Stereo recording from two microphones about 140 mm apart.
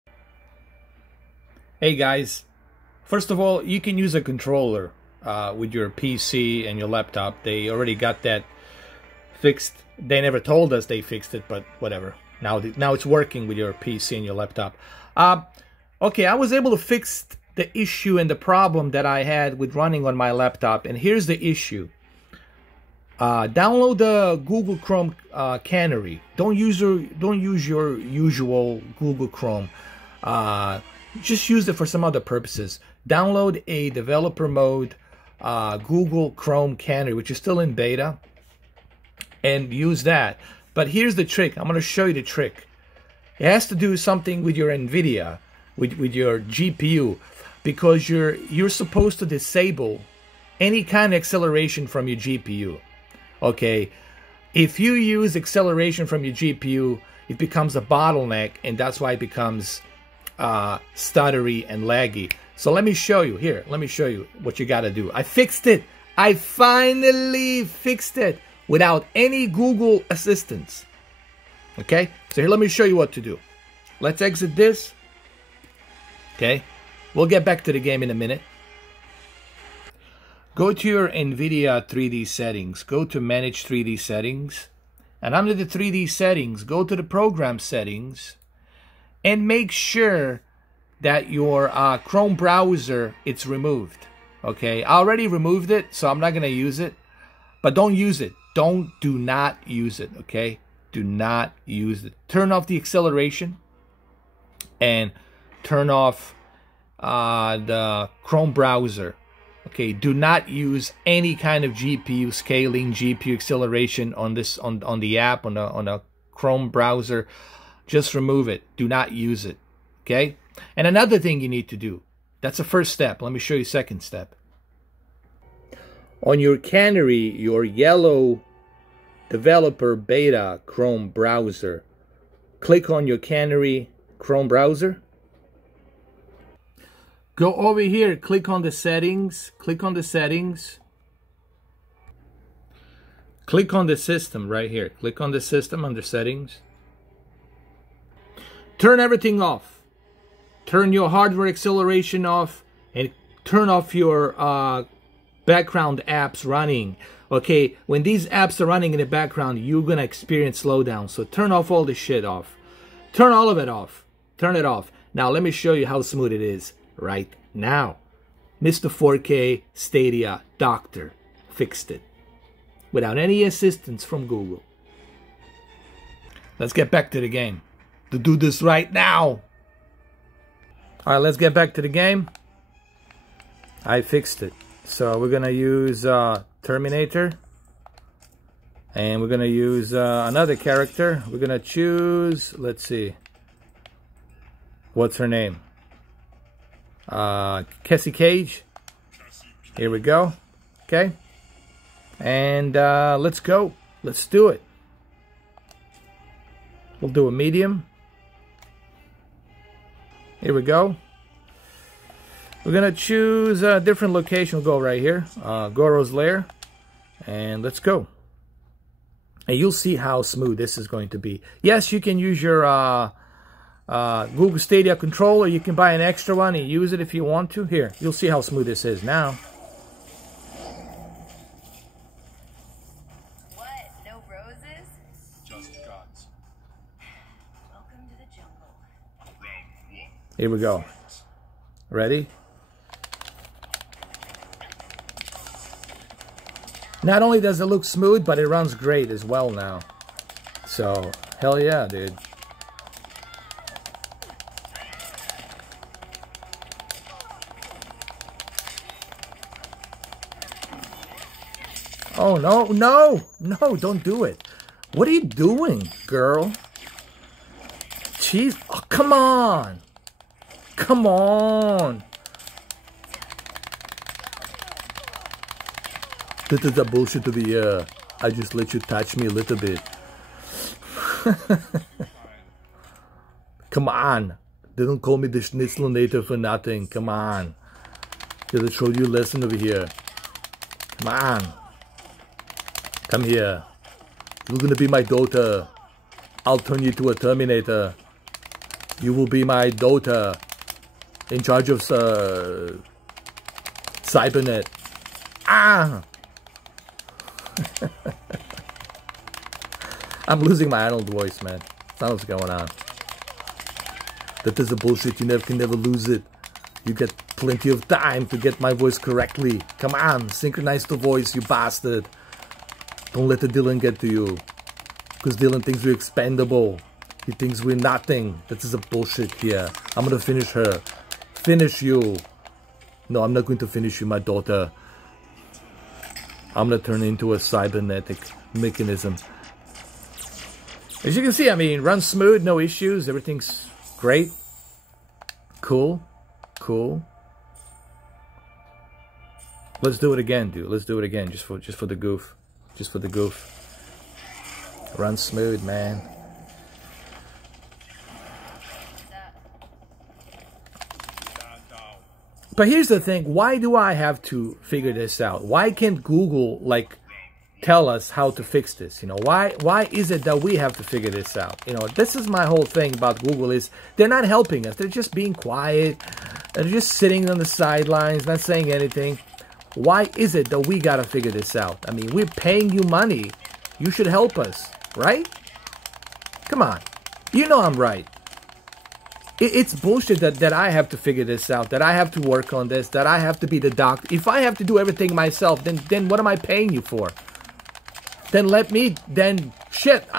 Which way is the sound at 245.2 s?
5° left (ahead or behind).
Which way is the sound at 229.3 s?
5° left (ahead or behind).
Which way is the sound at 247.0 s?
20° right (ahead or behind).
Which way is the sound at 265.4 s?
20° right (ahead or behind).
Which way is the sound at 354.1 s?
5° left (ahead or behind).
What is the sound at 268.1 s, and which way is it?
Speech, 15° right (ahead or behind).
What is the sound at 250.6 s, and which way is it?
Speech, 20° right (ahead or behind).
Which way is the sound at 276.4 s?
10° right (ahead or behind).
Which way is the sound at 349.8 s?
15° right (ahead or behind).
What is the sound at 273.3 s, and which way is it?
Typing, 10° left (ahead or behind).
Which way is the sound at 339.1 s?
5° left (ahead or behind).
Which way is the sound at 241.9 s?
20° right (ahead or behind).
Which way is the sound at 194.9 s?
15° right (ahead or behind).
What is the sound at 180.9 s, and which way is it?
Speech, 25° right (ahead or behind).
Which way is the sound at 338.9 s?
15° right (ahead or behind).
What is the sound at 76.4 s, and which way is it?
Speech, centre (ahead or behind).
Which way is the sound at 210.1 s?
5° left (ahead or behind).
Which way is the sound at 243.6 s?
40° left (ahead or behind).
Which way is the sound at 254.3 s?
5° left (ahead or behind).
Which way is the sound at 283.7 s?
15° right (ahead or behind).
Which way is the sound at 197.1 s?
10° right (ahead or behind).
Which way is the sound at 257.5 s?
5° left (ahead or behind).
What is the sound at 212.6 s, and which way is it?
Speech, 15° right (ahead or behind).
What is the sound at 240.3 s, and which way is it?
Speech, 20° right (ahead or behind).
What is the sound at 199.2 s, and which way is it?
Whispering, centre (ahead or behind).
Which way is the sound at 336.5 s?
15° right (ahead or behind).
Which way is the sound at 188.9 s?
15° right (ahead or behind).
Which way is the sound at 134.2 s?
50° right (ahead or behind).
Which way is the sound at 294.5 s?
10° right (ahead or behind).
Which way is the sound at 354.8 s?
20° right (ahead or behind).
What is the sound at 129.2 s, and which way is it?
Speech, 45° right (ahead or behind).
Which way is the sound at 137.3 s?
15° right (ahead or behind).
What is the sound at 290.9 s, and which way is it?
Speech, 10° right (ahead or behind).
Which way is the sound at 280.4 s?
15° right (ahead or behind).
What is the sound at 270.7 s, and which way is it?
Speech, 15° right (ahead or behind).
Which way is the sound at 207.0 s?
10° right (ahead or behind).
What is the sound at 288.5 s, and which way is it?
Speech, 10° right (ahead or behind).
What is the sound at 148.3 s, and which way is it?
A man's voice, centre (ahead or behind).